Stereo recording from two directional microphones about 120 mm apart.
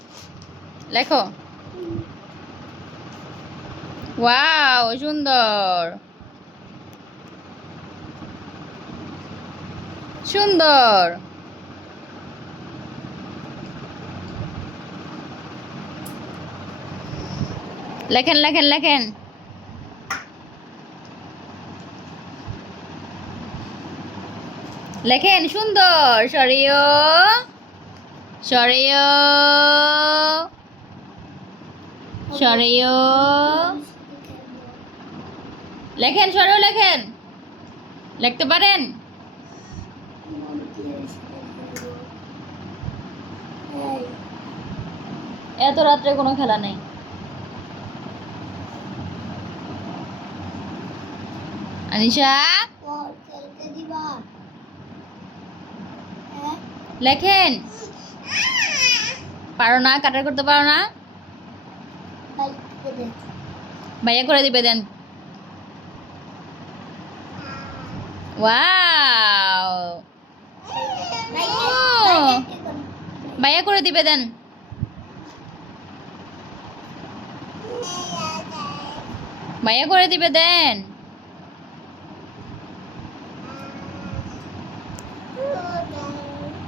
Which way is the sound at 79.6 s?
40° right (ahead or behind).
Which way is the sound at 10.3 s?
25° right (ahead or behind).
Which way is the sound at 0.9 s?
20° right (ahead or behind).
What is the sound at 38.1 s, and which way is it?
A woman's voice, 50° right (ahead or behind).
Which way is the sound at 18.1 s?
10° right (ahead or behind).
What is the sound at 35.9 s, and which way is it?
A woman's voice, 50° right (ahead or behind).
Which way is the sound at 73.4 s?
40° right (ahead or behind).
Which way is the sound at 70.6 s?
30° right (ahead or behind).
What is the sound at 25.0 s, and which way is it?
A woman's voice, 25° right (ahead or behind).